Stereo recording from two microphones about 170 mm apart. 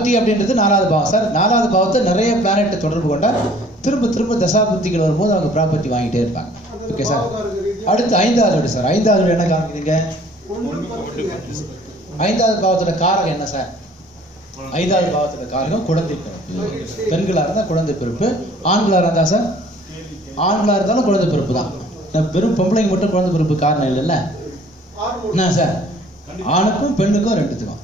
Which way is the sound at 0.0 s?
45° left (ahead or behind).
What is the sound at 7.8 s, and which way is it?
A man's voice, 45° left (ahead or behind).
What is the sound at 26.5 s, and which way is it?
A man's voice, 45° left (ahead or behind).